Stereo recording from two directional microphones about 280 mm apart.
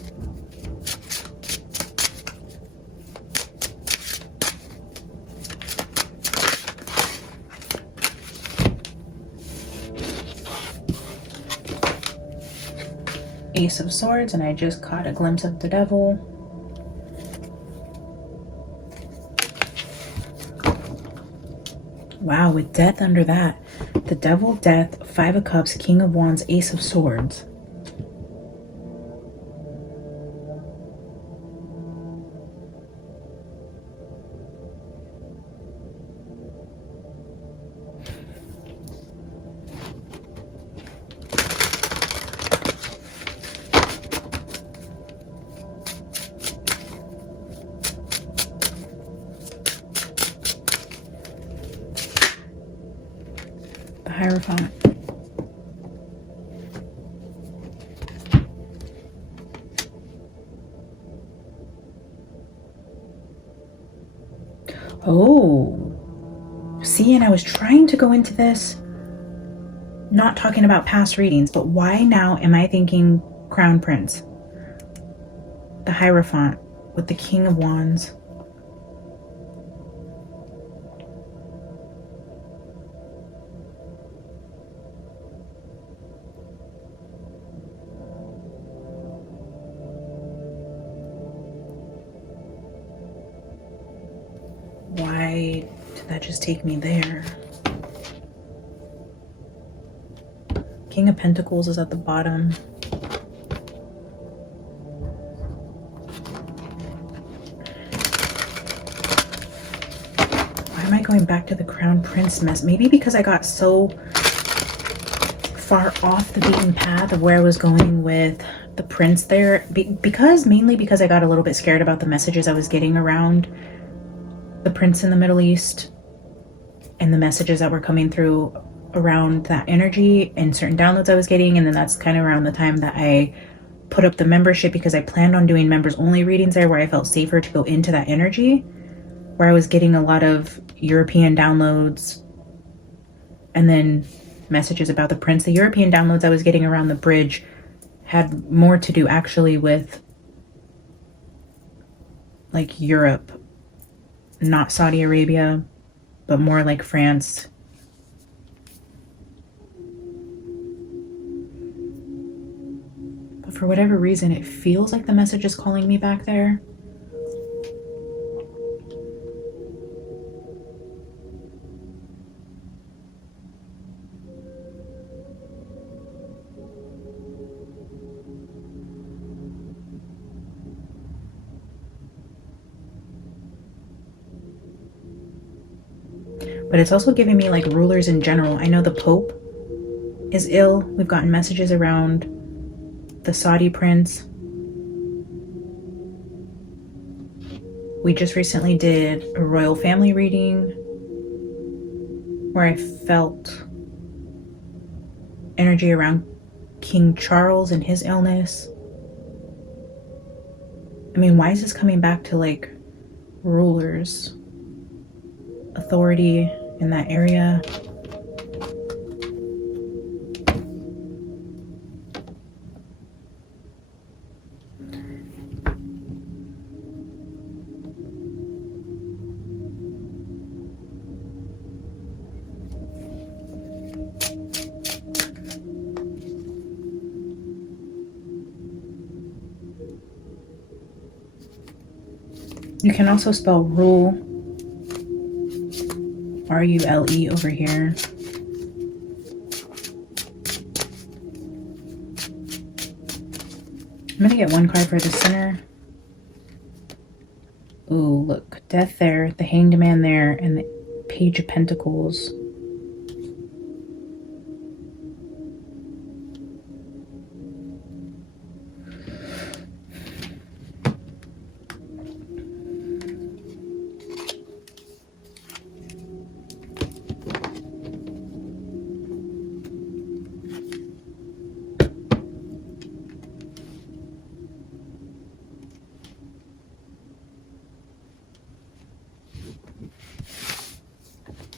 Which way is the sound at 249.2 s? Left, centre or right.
Centre.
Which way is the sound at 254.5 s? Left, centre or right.
Left.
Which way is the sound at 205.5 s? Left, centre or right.
Left.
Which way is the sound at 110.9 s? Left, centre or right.
Left.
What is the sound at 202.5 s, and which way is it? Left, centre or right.
Speech, left.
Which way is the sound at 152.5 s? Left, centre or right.
Left.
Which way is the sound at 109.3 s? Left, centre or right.
Centre.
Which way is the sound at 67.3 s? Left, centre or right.
Left.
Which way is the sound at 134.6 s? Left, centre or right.
Left.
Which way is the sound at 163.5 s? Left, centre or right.
Left.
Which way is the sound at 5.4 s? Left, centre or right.
Centre.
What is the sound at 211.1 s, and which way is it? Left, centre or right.
Speech, left.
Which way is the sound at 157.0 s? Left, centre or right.
Left.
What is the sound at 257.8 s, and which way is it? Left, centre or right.
Speech, left.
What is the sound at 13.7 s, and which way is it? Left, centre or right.
Speech, left.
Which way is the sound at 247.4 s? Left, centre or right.
Left.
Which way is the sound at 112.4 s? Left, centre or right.
Left.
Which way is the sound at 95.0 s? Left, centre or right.
Left.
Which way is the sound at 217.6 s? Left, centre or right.
Centre.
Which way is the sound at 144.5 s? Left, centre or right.
Left.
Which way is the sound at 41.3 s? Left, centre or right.
Centre.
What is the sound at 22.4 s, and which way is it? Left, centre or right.
Speech, left.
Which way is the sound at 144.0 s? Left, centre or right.
Centre.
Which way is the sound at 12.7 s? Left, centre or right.
Centre.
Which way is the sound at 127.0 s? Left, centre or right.
Left.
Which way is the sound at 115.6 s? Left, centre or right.
Left.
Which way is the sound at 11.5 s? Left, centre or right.
Centre.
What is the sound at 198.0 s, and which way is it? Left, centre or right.
Speech, left.